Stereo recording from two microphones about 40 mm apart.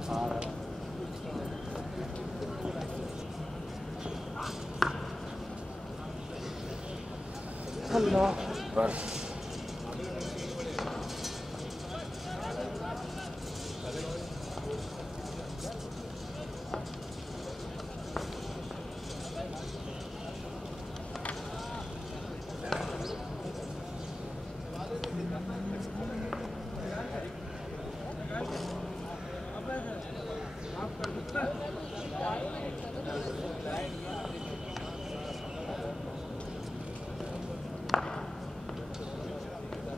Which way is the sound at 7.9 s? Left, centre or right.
Centre.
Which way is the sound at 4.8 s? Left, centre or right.
Centre.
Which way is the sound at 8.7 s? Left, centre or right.
Right.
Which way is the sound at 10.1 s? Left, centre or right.
Centre.